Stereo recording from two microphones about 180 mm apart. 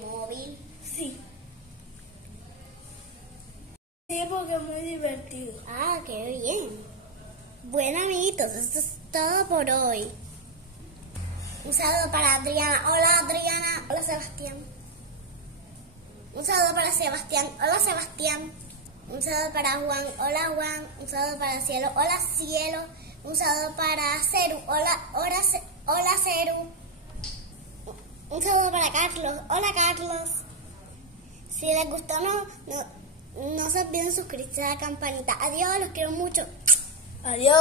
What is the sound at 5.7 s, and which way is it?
A woman's voice, 50° right (ahead or behind).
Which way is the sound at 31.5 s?
40° right (ahead or behind).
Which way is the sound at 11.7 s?
60° right (ahead or behind).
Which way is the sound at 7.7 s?
40° right (ahead or behind).